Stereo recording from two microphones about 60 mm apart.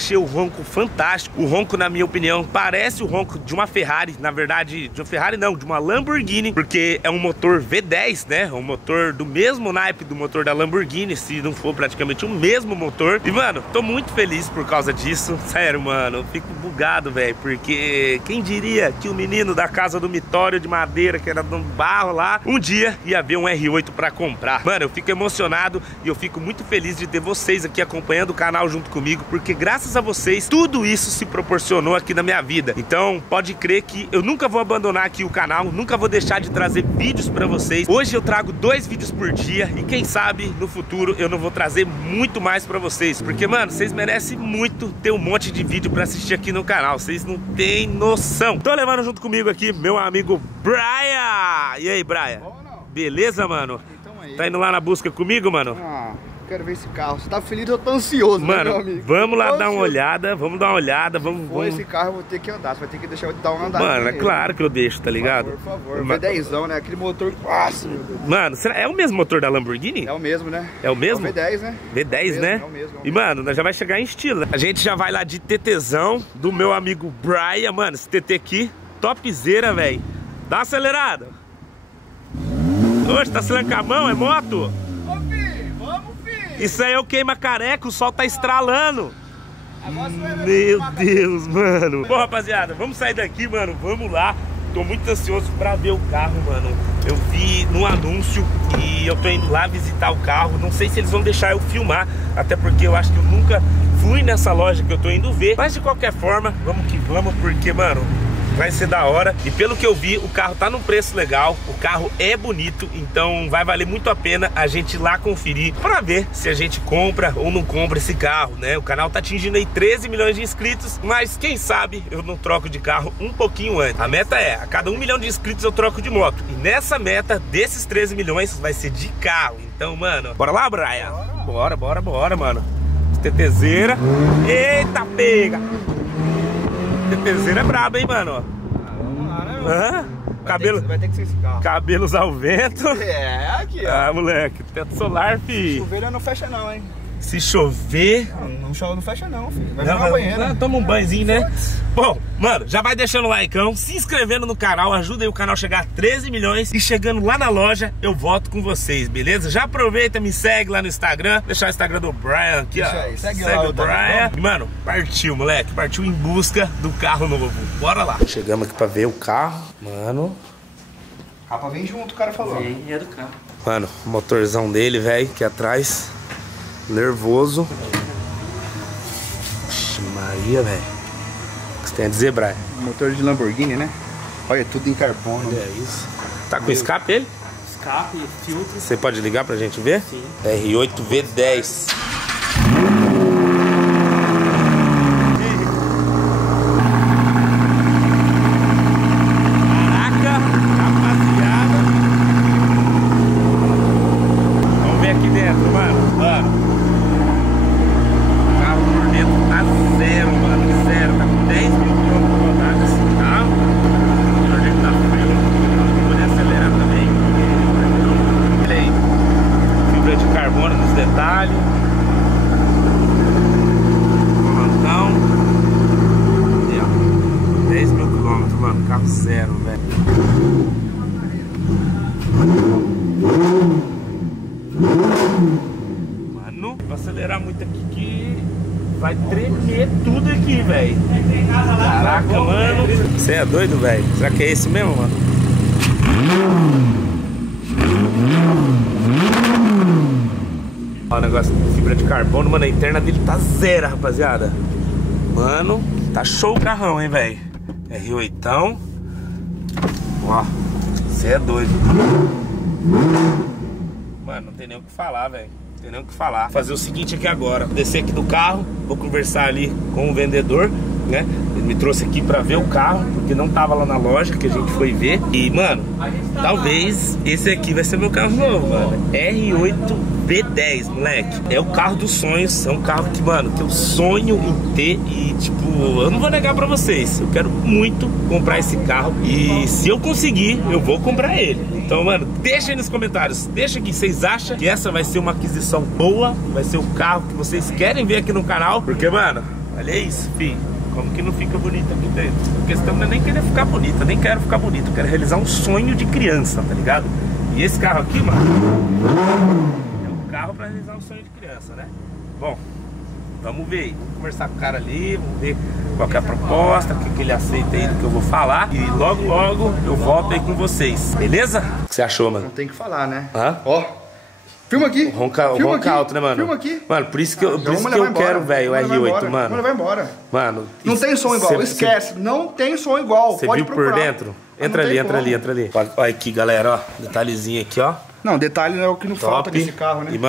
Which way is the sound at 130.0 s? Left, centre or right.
Centre.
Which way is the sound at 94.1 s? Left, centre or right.
Centre.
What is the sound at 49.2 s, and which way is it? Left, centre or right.
Speech, right.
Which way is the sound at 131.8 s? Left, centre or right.
Centre.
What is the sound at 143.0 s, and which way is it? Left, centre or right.
Speech, centre.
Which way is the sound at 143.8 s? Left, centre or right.
Left.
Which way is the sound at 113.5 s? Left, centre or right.
Centre.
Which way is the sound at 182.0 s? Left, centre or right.
Centre.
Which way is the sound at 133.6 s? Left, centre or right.
Centre.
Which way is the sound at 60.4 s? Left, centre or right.
Centre.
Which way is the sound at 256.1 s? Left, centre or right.
Left.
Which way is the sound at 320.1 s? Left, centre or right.
Centre.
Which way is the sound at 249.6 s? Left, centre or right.
Centre.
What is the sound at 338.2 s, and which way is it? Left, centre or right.
Speech, right.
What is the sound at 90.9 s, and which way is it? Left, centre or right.
A man's voice, centre.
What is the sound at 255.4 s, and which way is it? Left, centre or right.
Speech, left.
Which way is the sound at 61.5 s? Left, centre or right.
Centre.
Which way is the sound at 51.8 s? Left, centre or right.
Left.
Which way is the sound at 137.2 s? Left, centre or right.
Centre.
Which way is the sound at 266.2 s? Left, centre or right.
Centre.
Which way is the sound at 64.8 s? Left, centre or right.
Left.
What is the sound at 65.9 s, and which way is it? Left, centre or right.
Speech, centre.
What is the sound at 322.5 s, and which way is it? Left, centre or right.
Speech, centre.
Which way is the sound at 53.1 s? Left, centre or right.
Centre.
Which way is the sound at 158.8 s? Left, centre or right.
Centre.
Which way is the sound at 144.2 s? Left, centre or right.
Centre.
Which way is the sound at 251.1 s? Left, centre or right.
Centre.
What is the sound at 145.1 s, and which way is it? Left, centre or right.
Speech, centre.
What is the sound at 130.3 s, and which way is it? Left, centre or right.
Speech, centre.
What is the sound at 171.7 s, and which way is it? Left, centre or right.
Speech, centre.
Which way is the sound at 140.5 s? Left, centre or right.
Left.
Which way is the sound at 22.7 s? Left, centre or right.
Centre.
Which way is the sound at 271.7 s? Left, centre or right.
Centre.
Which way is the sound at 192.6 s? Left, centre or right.
Centre.